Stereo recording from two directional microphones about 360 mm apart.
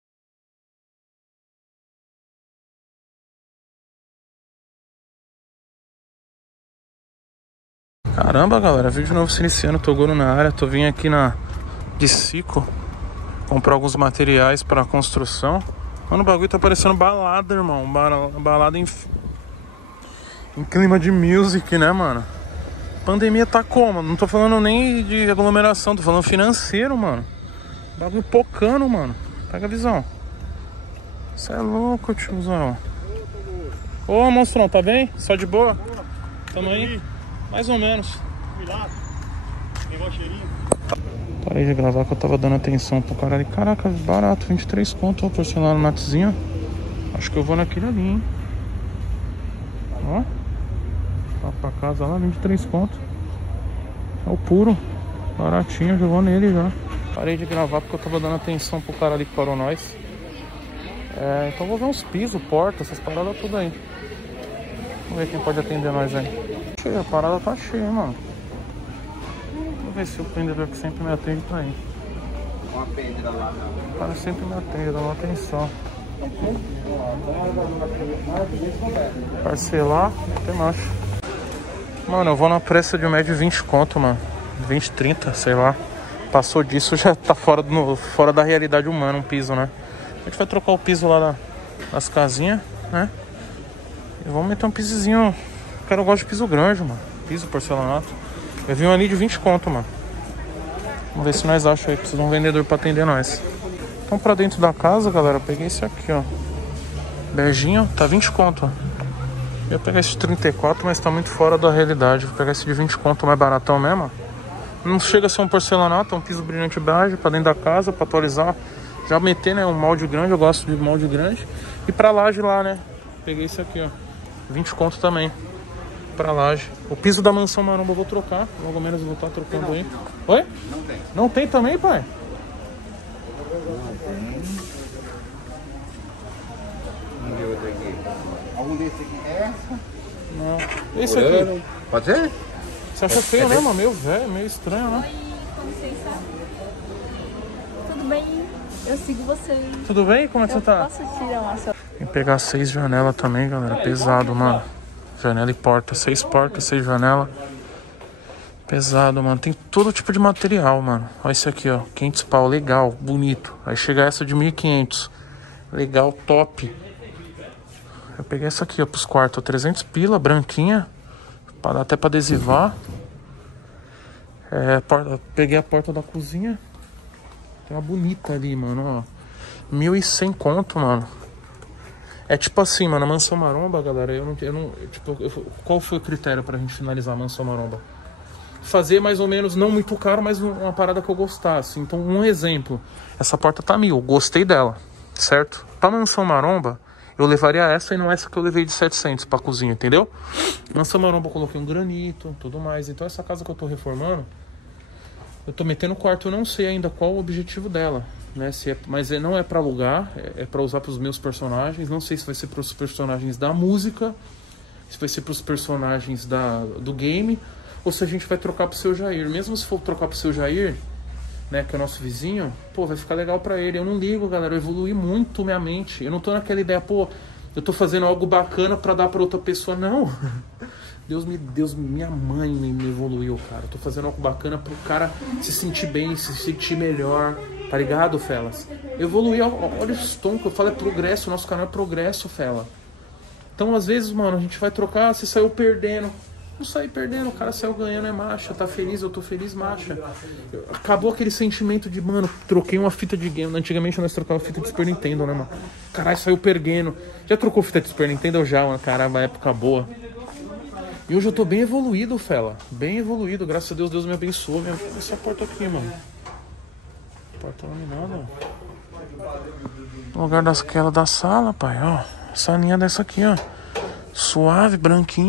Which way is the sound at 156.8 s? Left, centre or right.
Centre.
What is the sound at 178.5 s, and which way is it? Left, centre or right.
Speech, left.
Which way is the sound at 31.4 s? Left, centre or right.
Centre.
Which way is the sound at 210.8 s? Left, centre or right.
Centre.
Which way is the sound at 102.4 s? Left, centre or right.
Centre.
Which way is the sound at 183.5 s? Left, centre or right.
Left.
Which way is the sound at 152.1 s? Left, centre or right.
Centre.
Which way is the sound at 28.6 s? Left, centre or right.
Centre.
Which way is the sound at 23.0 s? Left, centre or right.
Centre.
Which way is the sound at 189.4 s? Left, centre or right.
Left.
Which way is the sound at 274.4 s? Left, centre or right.
Left.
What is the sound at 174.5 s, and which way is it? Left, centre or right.
Speech, centre.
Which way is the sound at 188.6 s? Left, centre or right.
Centre.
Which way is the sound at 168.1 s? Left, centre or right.
Centre.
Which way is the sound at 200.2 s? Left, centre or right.
Left.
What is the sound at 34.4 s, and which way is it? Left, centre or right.
Speech, right.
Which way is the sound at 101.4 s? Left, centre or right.
Centre.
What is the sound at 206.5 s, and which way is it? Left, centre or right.
Speech, centre.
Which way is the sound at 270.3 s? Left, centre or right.
Centre.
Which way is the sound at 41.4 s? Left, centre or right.
Centre.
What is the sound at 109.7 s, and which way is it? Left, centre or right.
Speech, centre.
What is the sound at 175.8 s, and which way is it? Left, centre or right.
Speech, centre.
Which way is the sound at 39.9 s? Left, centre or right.
Centre.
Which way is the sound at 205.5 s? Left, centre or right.
Centre.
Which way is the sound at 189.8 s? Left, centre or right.
Centre.